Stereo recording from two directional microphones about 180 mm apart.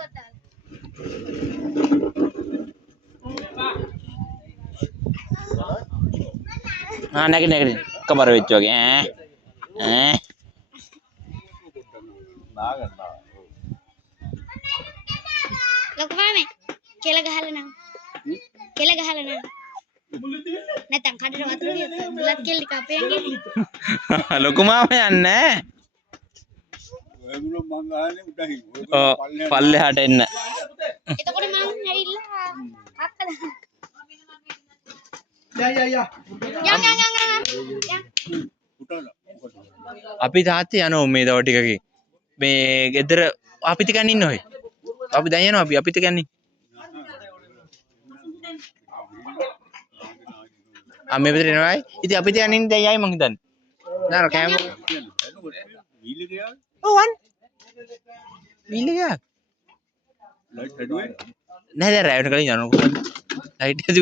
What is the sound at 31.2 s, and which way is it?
A child's voice, 60° right (ahead or behind).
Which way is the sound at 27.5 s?
55° left (ahead or behind).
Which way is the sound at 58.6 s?
10° right (ahead or behind).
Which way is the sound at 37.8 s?
30° left (ahead or behind).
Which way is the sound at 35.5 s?
35° left (ahead or behind).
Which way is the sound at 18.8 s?
55° right (ahead or behind).